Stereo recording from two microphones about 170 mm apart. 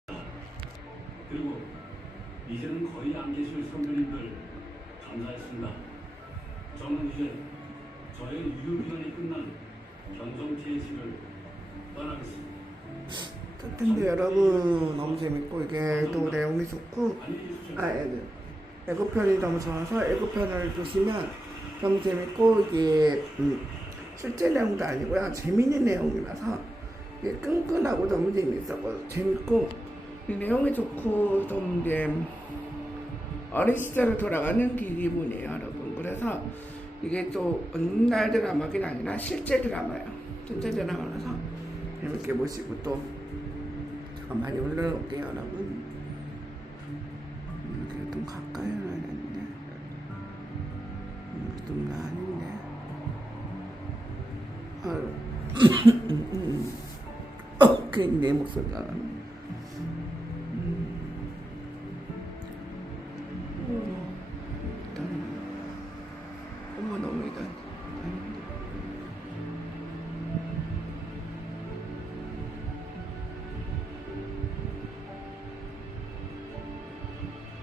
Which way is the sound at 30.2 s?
10° left (ahead or behind).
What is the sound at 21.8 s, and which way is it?
Speech, 30° right (ahead or behind).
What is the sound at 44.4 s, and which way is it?
A man's voice, 25° right (ahead or behind).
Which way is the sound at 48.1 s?
25° right (ahead or behind).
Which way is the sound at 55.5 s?
30° right (ahead or behind).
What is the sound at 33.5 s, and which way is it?
A man's voice, 10° left (ahead or behind).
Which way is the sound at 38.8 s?
10° left (ahead or behind).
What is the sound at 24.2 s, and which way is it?
A woman's voice, 15° right (ahead or behind).